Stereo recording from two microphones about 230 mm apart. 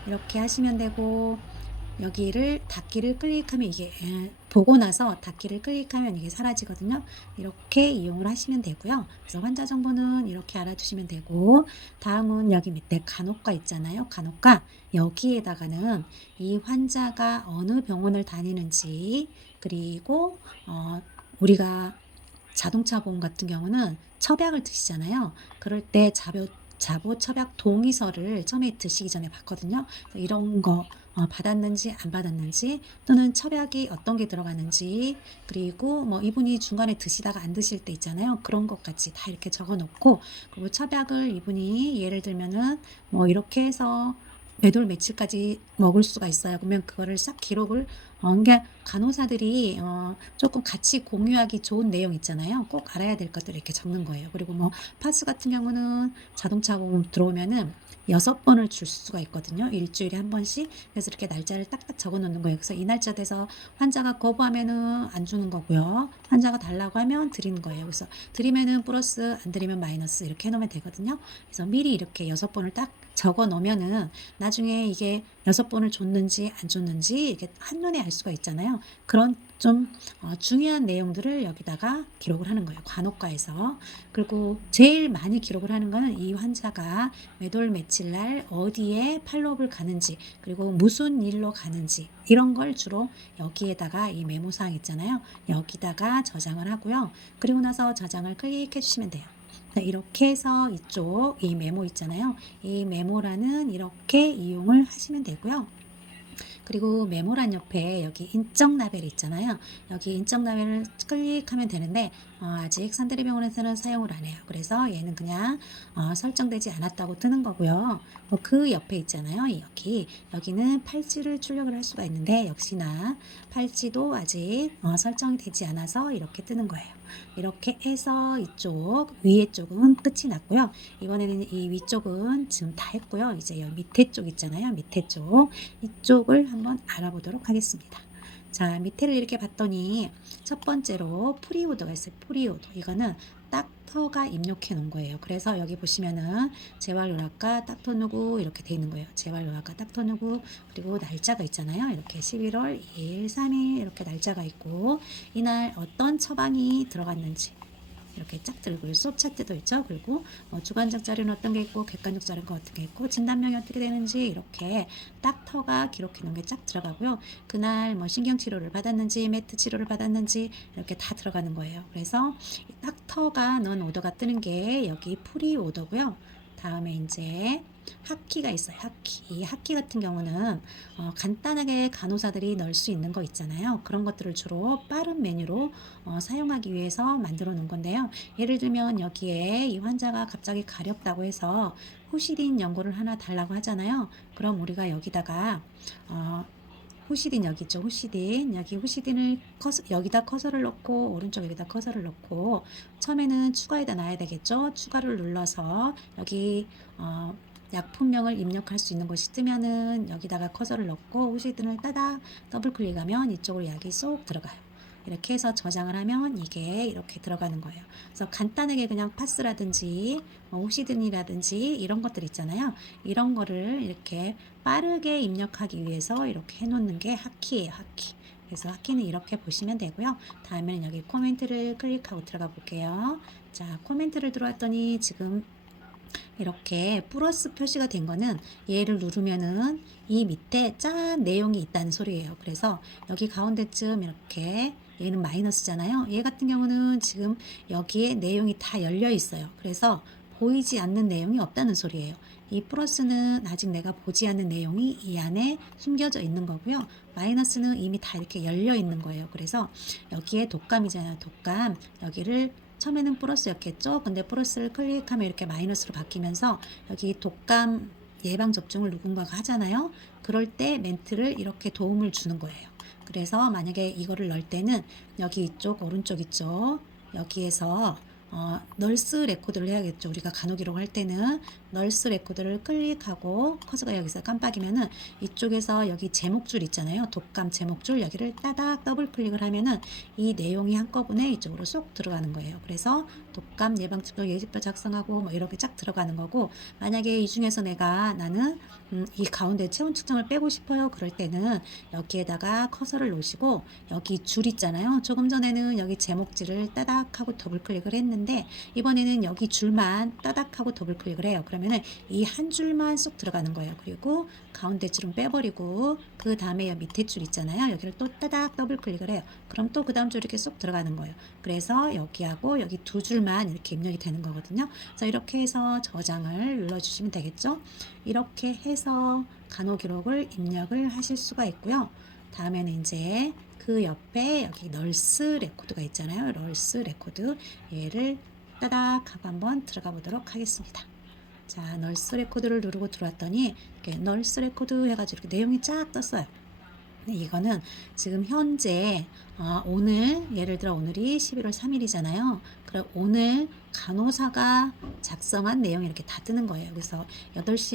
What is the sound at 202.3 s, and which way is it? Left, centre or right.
Speech, right.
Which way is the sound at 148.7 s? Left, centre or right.
Right.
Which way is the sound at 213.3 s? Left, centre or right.
Right.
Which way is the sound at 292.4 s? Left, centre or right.
Right.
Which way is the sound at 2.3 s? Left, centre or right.
Right.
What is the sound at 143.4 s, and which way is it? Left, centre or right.
A woman's voice, right.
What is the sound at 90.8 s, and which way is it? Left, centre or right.
A woman's voice, right.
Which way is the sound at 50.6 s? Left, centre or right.
Right.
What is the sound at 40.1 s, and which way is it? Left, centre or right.
A woman's voice, right.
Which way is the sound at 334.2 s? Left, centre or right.
Right.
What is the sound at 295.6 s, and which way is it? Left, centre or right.
Speech, right.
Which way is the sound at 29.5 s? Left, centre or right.
Right.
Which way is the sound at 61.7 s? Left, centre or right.
Right.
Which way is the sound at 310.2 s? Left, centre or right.
Right.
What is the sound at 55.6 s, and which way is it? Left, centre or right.
Speech, right.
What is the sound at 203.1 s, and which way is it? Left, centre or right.
Speech, right.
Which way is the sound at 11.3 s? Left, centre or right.
Right.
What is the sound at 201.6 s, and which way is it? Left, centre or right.
Speech, right.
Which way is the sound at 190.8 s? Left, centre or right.
Right.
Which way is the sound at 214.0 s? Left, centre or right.
Right.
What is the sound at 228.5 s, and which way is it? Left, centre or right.
Speech, right.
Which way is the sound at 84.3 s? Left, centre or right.
Right.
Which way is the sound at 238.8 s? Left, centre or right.
Right.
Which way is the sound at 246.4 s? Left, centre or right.
Right.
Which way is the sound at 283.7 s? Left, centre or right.
Right.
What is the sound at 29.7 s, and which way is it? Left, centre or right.
A woman's voice, right.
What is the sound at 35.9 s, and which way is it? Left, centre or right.
A woman's voice, right.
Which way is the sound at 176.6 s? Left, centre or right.
Right.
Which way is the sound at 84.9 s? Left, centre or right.
Right.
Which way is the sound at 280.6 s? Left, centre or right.
Right.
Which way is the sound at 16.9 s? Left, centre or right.
Right.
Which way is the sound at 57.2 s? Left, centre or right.
Right.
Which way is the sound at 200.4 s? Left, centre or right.
Right.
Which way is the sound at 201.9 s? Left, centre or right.
Right.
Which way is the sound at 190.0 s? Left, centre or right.
Right.